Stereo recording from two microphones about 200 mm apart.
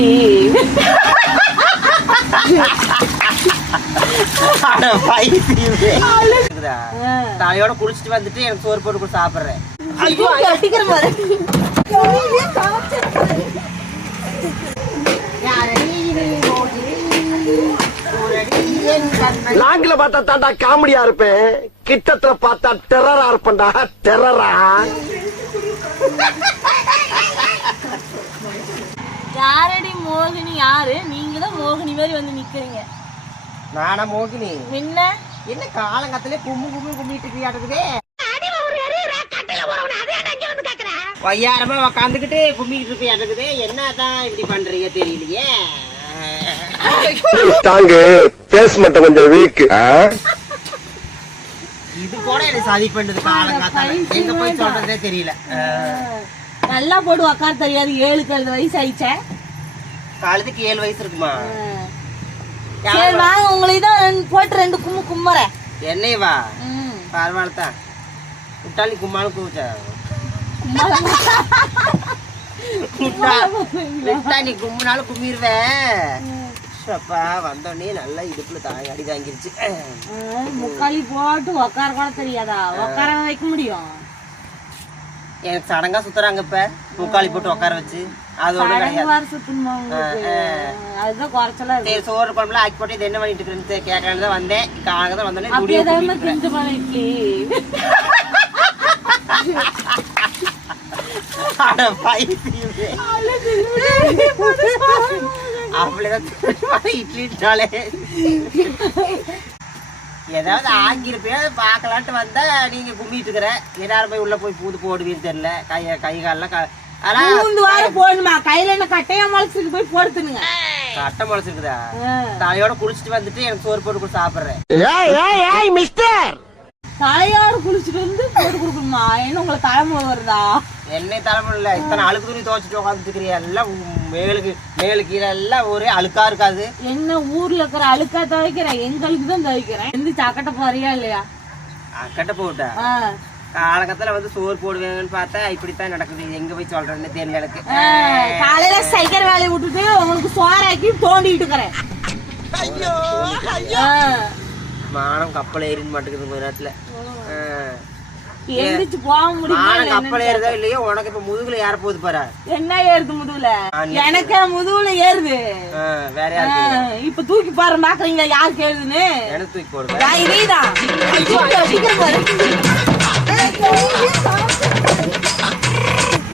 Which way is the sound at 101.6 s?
Centre (ahead or behind).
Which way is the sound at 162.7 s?
10° left (ahead or behind).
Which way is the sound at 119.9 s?
15° left (ahead or behind).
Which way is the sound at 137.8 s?
15° left (ahead or behind).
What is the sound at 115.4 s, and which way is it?
A man's voice, centre (ahead or behind).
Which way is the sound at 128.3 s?
15° left (ahead or behind).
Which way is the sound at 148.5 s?
15° left (ahead or behind).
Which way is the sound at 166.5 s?
10° left (ahead or behind).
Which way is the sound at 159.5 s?
Centre (ahead or behind).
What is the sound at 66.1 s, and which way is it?
Speech, centre (ahead or behind).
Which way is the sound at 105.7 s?
5° right (ahead or behind).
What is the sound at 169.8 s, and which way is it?
Speech, centre (ahead or behind).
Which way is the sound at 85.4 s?
5° right (ahead or behind).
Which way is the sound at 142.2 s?
5° right (ahead or behind).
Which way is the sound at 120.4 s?
Centre (ahead or behind).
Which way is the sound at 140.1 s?
5° left (ahead or behind).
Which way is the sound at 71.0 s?
15° left (ahead or behind).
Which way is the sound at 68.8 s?
5° right (ahead or behind).